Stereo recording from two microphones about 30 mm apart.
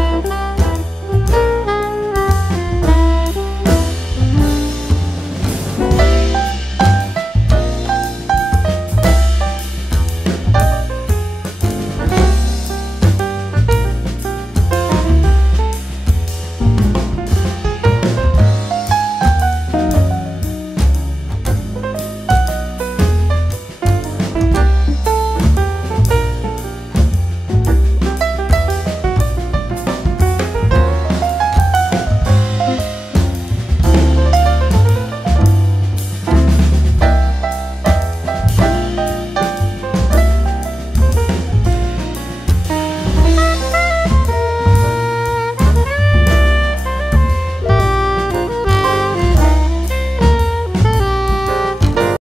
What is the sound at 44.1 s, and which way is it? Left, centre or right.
Music, centre.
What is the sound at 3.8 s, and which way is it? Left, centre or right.
Music, centre.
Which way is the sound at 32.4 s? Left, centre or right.
Right.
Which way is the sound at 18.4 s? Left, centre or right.
Centre.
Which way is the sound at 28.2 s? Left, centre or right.
Centre.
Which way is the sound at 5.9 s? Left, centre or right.
Centre.